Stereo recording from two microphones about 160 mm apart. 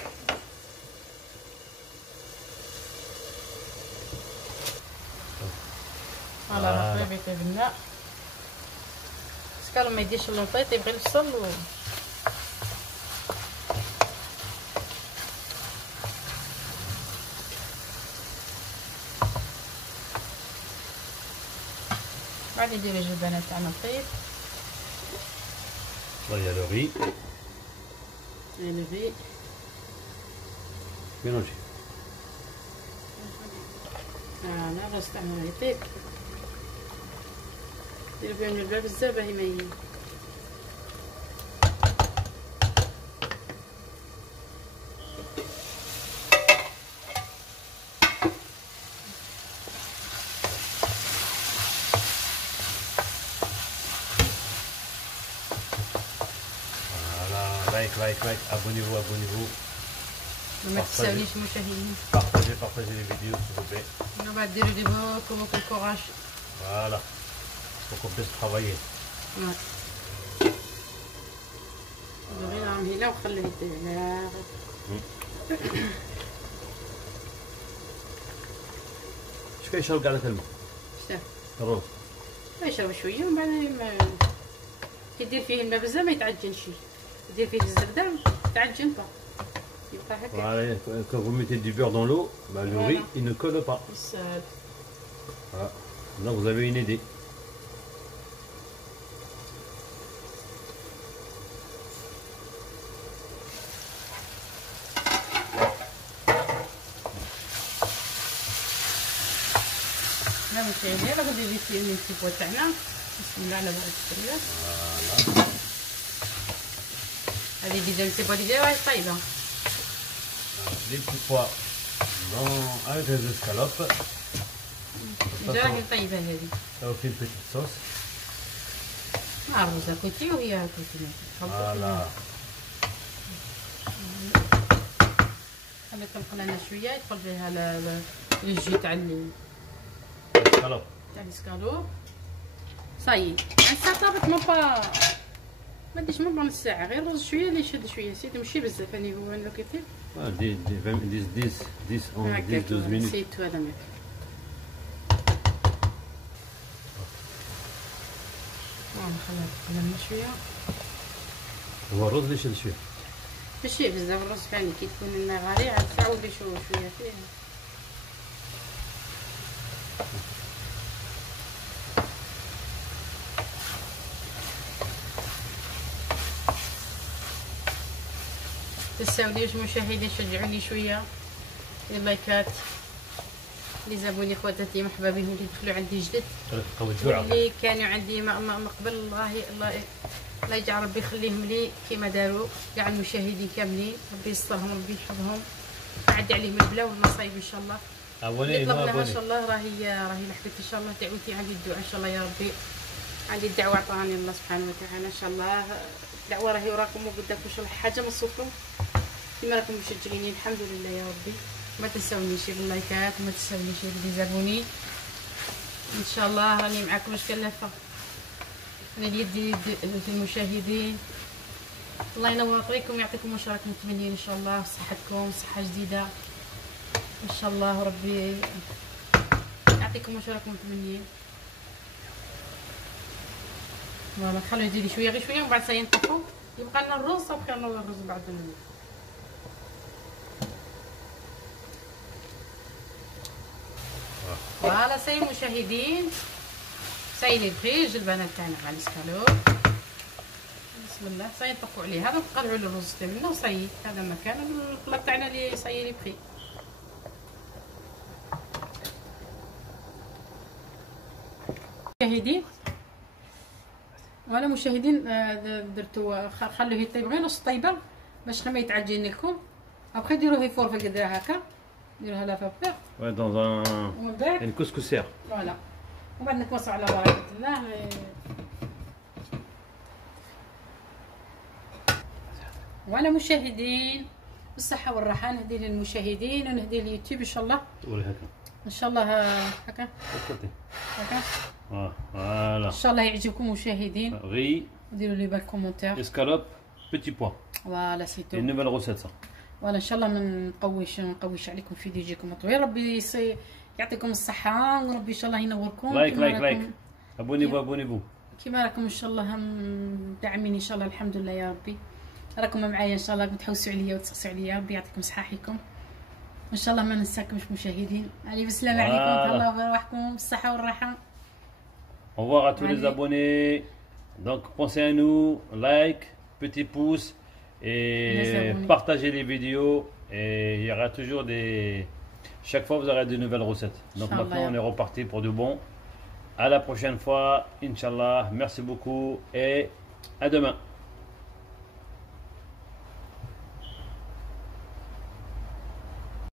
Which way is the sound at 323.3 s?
10° right (ahead or behind).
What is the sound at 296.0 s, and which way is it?
Speech, 5° right (ahead or behind).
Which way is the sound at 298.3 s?
15° right (ahead or behind).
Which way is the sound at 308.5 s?
90° right.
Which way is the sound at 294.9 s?
65° right (ahead or behind).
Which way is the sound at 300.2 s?
65° right (ahead or behind).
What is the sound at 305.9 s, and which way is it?
Speech, 10° right (ahead or behind).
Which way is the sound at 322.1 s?
5° right (ahead or behind).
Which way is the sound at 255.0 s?
65° right (ahead or behind).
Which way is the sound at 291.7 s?
10° right (ahead or behind).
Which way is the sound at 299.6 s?
75° right (ahead or behind).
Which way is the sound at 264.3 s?
90° right.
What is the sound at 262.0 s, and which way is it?
Speech, 90° right.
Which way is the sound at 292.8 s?
65° right (ahead or behind).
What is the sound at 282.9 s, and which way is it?
A woman's voice, 70° right (ahead or behind).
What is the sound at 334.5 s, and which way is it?
A man's voice, 5° right (ahead or behind).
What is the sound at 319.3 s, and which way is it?
Speech, 70° right (ahead or behind).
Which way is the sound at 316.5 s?
70° right (ahead or behind).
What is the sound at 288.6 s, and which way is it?
A woman's voice, 75° right (ahead or behind).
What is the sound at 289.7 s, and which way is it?
Speech, 90° right.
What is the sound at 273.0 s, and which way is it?
Speech, 5° right (ahead or behind).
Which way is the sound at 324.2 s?
5° right (ahead or behind).